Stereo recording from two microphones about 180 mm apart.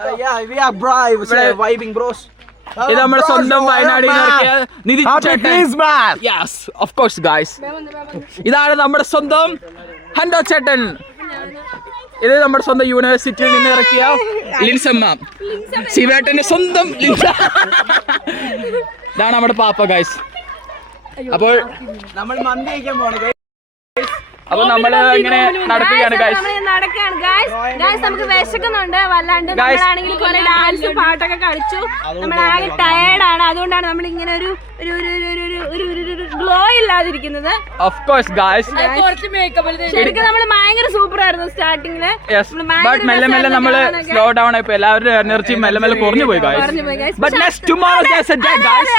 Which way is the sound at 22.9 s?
25° left (ahead or behind).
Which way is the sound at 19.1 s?
35° left (ahead or behind).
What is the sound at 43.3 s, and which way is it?
A man's voice, centre (ahead or behind).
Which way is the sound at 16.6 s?
30° left (ahead or behind).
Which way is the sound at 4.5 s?
25° left (ahead or behind).